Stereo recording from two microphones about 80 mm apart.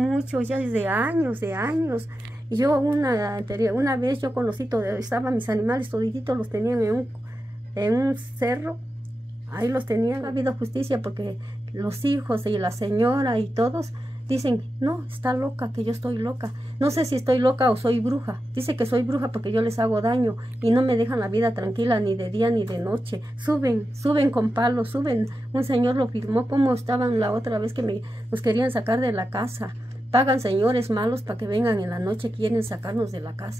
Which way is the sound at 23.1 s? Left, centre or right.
Right.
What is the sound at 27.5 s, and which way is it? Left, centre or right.
Speech, right.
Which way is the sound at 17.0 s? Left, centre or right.
Right.